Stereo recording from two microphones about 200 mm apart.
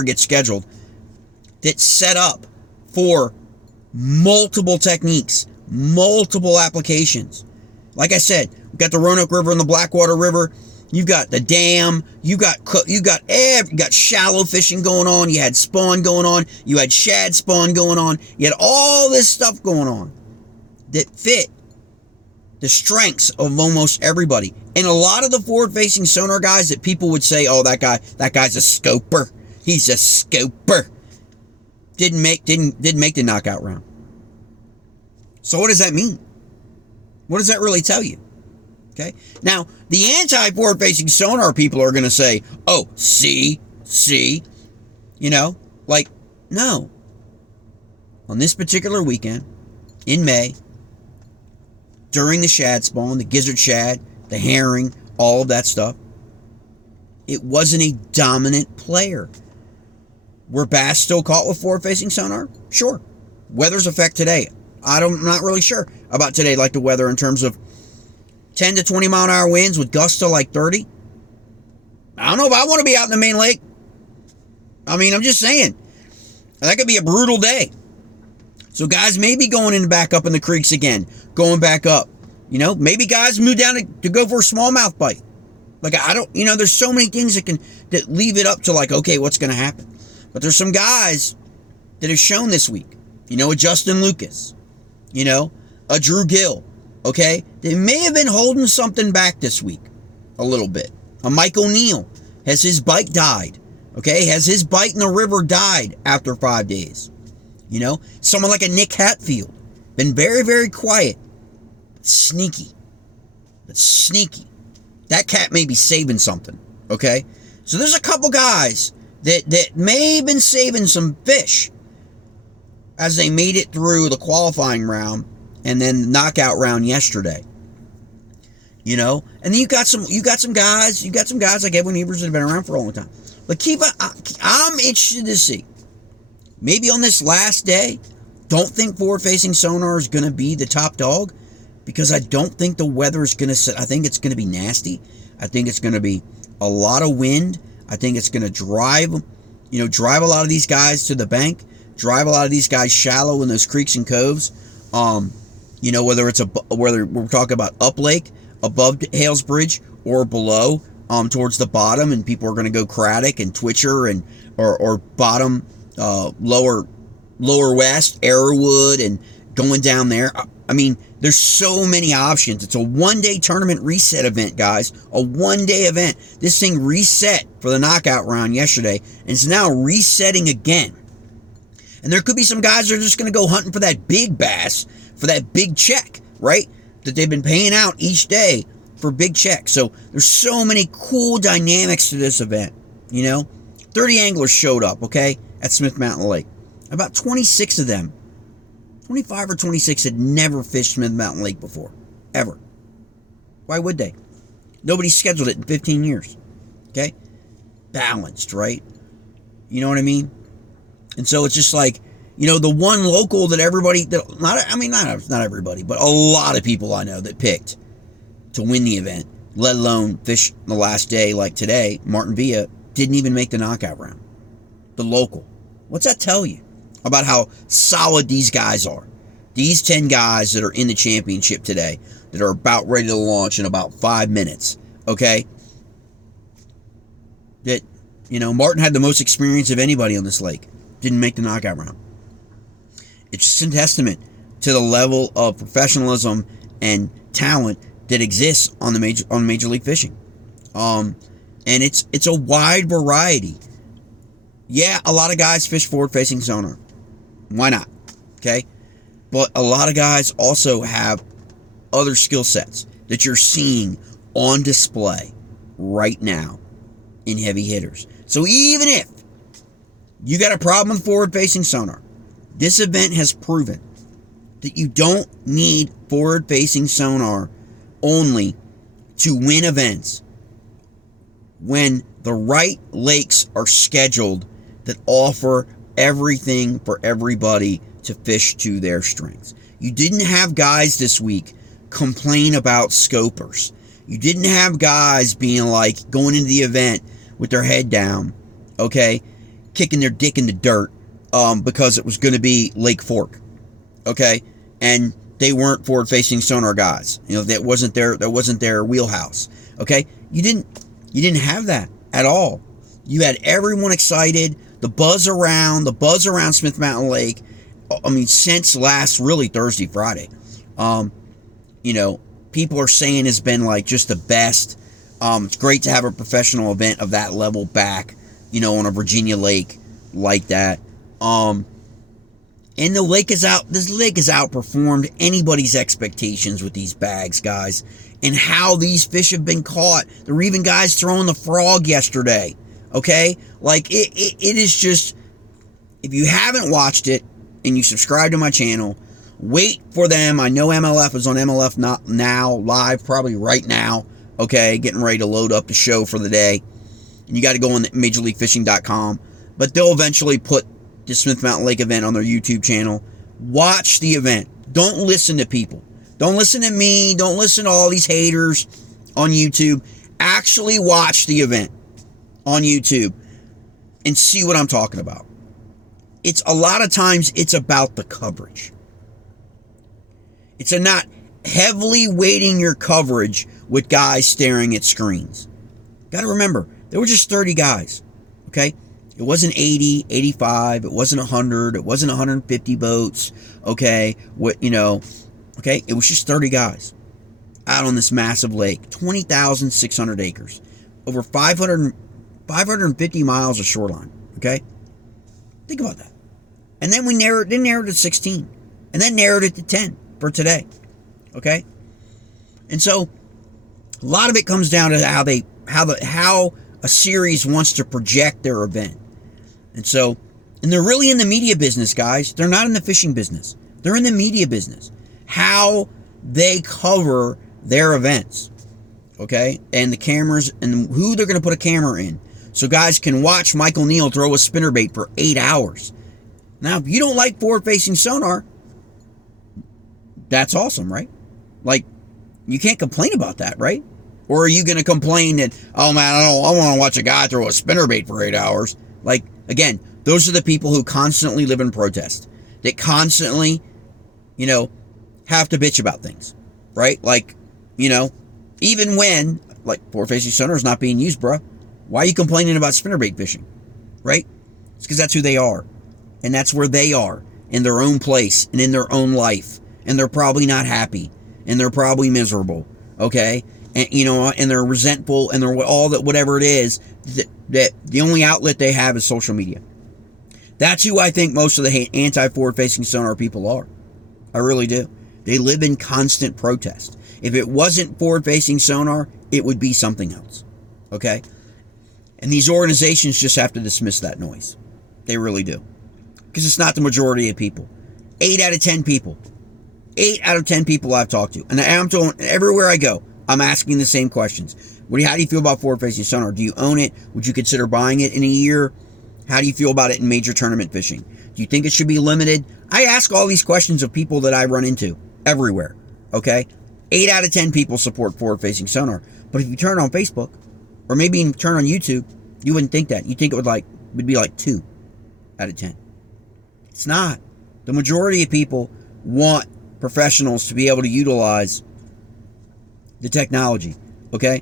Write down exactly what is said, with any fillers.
get scheduled that's set up for multiple techniques, multiple applications. Like I said, we've got the Roanoke River and the Blackwater River. You've got the dam. You got you got every, you got shallow fishing going on. You had spawn going on. You had shad spawn going on. You had all this stuff going on that fit the strengths of almost everybody. And a lot of the forward-facing sonar guys that people would say, "Oh, that guy, that guy's a scoper. He's a scoper." Didn't make didn't didn't make the knockout round. So what does that mean? What does that really tell you? Okay. Now, the anti-forward-facing sonar people are going to say, "Oh, see, see," you know, like, no. On this particular weekend, in May, during the shad spawn, the gizzard shad, the herring, all of that stuff, it wasn't a dominant player. Were bass still caught with forward-facing sonar? Sure. Weather's effect today. I don't, I'm not really sure about today, like the weather in terms of ten to twenty mile an hour winds with gusts to like thirty. I don't know if I want to be out in the main lake. I mean, I'm just saying. That could be a brutal day. So guys may be going in back up in the creeks again, going back up. You know, maybe guys move down to, to go for a smallmouth bite. Like, I don't, you know, there's so many things that can, that leave it up to like, okay, what's going to happen? But there's some guys that have shown this week. You know, a Justin Lucas. You know, a Drew Gill. Okay? They may have been holding something back this week. A little bit. A Mike O'Neill. Has his bite died? Okay? Has his bite in the river died after five days? You know? Someone like a Nick Hatfield. Been very, very quiet. But sneaky. But sneaky. That cat may be saving something. Okay? So there's a couple guys that, that may have been saving some fish as they made it through the qualifying round and then the knockout round yesterday. You know? And then you got some you got some guys, you got some guys like Edwin Evers that have been around for a long time. But keep a, I'm interested to see. Maybe on this last day, don't think forward-facing sonar is going to be the top dog, because I don't think the weather is going to set. I think it's going to be nasty. I think it's going to be a lot of wind. I think it's going to drive, you know, drive a lot of these guys to the bank, drive a lot of these guys shallow in those creeks and coves. Um, you know, whether it's a whether we're talking about up lake, above Hales Bridge, or below, um, towards the bottom, and people are going to go Craddock and Twitcher and or or bottom, uh, lower, lower west, Arrowwood, and going down there. I mean, there's so many options. It's a one-day tournament reset event, guys. A one-day event. This thing reset for the knockout round yesterday, and it's now resetting again. And there could be some guys that are just going to go hunting for that big bass, for that big check, right? That they've been paying out each day for big checks. So there's so many cool dynamics to this event, you know? thirty anglers showed up, okay, at Smith Mountain Lake. About twenty-six of them, twenty-five or twenty-six, had never fished Smith Mountain Lake before, ever. Why would they? Nobody scheduled it in fifteen years, okay? Balanced, right? You know what I mean? And so it's just like, you know, the one local that everybody, that not, I mean, not not everybody, but a lot of people I know that picked to win the event, let alone fish the last day like today, Martin Villa, didn't even make the knockout round. The local. What's that tell you about how solid these guys are? These ten guys that are in the championship today, that are about ready to launch in about five minutes, okay? That, you know, Martin had the most experience of anybody on this lake. Didn't make the knockout round. It's just a testament to the level of professionalism and talent that exists on the major on Major League Fishing. Um, and it's it's a wide variety. Yeah, a lot of guys fish forward-facing sonar. Why not? Okay? But a lot of guys also have other skill sets that you're seeing on display right now in heavy hitters. So even if you got a problem with forward-facing sonar, this event has proven that you don't need forward-facing sonar only to win events. when the right lakes are scheduled that offer everything for everybody to fish to their strengths. You didn't have guys this week complain about scopers. You didn't have guys being like, going into the event with their head down, okay, kicking their dick in the dirt um, because it was going to be Lake Fork, okay, and they weren't forward-facing sonar guys. You know, that wasn't their that wasn't their wheelhouse, okay. You didn't you didn't have that at all. You had everyone excited. The buzz around the buzz around Smith Mountain Lake. I mean, since last really Thursday, Friday, um, you know, people are saying has been like just the best. Um, it's great to have a professional event of that level back, you know, on a Virginia lake like that. Um, and the lake is out. This lake has outperformed anybody's expectations with these bags, guys, and how these fish have been caught. There were even guys throwing the frog yesterday. Okay, like it, it, it is just. If you haven't watched it and you subscribe to my channel, wait for them. I know M L F is on M L F not now live, probably right now. Okay, getting ready to load up the show for the day. And you got to go on major league fishing dot com. But they'll eventually put the Smith Mountain Lake event on their YouTube channel. Watch the event. Don't listen to people. Don't listen to me. Don't listen to all these haters on YouTube. Actually watch the event on YouTube and see what I'm talking about. It's a lot of times it's about the coverage. It's a not heavily weighting your coverage with guys staring at screens. Got to remember, there were just thirty guys, okay? It wasn't eighty, eighty-five, it wasn't one hundred, it wasn't one hundred fifty boats, okay? What, you know, okay? It was just thirty guys out on this massive lake, twenty thousand six hundred acres, over five hundred, five hundred fifty miles of shoreline, okay? Think about that. And then we narrowed, then narrowed it to sixteen, and then narrowed it to ten for today, okay? And so a lot of it comes down to how they how the how a series wants to project their event. And so, and they're really in the media business, guys. They're not in the fishing business. They're in the media business. How they cover their events, okay? And the cameras and who they're going to put a camera in. So guys can watch Michael Neal throw a spinnerbait for eight hours. Now, if you don't like forward-facing sonar, that's awesome, right? Like, you can't complain about that, right? Or are you going to complain that, oh man, I don't, I want to watch a guy throw a spinnerbait for eight hours? Like, again, those are the people who constantly live in protest. That constantly, you know, have to bitch about things, right? Like, you know, even when, like, forward-facing sonar is not being used, bruh. Why are you complaining about spinnerbait fishing, right? It's because that's who they are. And that's where they are, in their own place and in their own life. And they're probably not happy. And they're probably miserable, okay? And, you know, and they're resentful, and they're all that, whatever it is, that, that the only outlet they have is social media. That's who I think most of the anti-forward-facing sonar people are. I really do. They live in constant protest. If it wasn't forward-facing sonar, it would be something else, okay? And these organizations just have to dismiss that noise. They really do. Because it's not the majority of people. Eight out of ten people. Eight out of ten people I've talked to. And I'm doing, everywhere I go, I'm asking the same questions. What do you, how do you feel about forward-facing sonar? Do you own it? Would you consider buying it in a year? How do you feel about it in major tournament fishing? Do you think it should be limited? I ask all these questions of people that I run into everywhere. Okay? Eight out of ten people support forward-facing sonar. But if you turn on Facebook, or maybe even turn on YouTube, you wouldn't think that. You think it would like would be like two out of ten. It's not. The majority of people want professionals to be able to utilize the technology, okay?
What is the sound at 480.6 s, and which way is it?
Speech, 10° left (ahead or behind).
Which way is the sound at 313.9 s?
10° left (ahead or behind).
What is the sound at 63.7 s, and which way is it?
A man's voice, 10° left (ahead or behind).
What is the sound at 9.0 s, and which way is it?
Speech, 5° left (ahead or behind).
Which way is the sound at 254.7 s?
10° left (ahead or behind).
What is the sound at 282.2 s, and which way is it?
Speech, 10° left (ahead or behind).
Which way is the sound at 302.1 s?
10° left (ahead or behind).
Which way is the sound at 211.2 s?
10° left (ahead or behind).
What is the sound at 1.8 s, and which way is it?
Speech, 5° left (ahead or behind).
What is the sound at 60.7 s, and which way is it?
A man's voice, 10° left (ahead or behind).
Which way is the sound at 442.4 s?
10° left (ahead or behind).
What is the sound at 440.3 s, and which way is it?
Speech, 10° left (ahead or behind).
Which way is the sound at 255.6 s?
10° left (ahead or behind).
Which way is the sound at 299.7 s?
10° left (ahead or behind).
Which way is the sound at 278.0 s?
10° left (ahead or behind).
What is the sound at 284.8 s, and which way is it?
Speech, 10° left (ahead or behind).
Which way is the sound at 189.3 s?
10° left (ahead or behind).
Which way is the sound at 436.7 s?
10° left (ahead or behind).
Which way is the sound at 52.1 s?
10° left (ahead or behind).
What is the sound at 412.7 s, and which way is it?
Speech, 10° left (ahead or behind).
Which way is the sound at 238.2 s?
10° left (ahead or behind).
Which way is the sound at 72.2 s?
10° left (ahead or behind).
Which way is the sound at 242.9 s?
10° left (ahead or behind).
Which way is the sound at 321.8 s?
10° left (ahead or behind).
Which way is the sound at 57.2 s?
10° left (ahead or behind).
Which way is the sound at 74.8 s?
10° left (ahead or behind).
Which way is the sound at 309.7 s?
10° left (ahead or behind).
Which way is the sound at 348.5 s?
10° left (ahead or behind).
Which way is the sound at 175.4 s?
10° left (ahead or behind).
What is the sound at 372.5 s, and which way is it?
Speech, 10° left (ahead or behind).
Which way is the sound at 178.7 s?
10° left (ahead or behind).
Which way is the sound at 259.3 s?
10° left (ahead or behind).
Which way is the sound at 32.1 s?
10° left (ahead or behind).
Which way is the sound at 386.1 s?
15° left (ahead or behind).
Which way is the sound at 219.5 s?
10° left (ahead or behind).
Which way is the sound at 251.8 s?
10° left (ahead or behind).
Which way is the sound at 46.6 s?
10° left (ahead or behind).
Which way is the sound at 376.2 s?
10° left (ahead or behind).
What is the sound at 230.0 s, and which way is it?
Speech, 10° left (ahead or behind).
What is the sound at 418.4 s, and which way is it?
Speech, 10° left (ahead or behind).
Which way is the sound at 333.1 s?
5° left (ahead or behind).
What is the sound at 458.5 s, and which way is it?
Speech, 10° left (ahead or behind).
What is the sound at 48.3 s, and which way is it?
A man's voice, 10° left (ahead or behind).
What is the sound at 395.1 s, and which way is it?
Speech, 10° left (ahead or behind).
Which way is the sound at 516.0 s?
10° left (ahead or behind).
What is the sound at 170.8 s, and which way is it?
Speech, 10° left (ahead or behind).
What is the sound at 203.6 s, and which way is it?
Speech, 10° left (ahead or behind).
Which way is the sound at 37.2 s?
10° left (ahead or behind).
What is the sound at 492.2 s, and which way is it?
Speech, 10° left (ahead or behind).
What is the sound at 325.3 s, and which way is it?
Speech, 10° left (ahead or behind).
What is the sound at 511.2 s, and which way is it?
A man's voice, 5° left (ahead or behind).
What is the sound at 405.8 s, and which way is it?
Speech, 10° left (ahead or behind).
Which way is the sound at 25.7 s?
5° left (ahead or behind).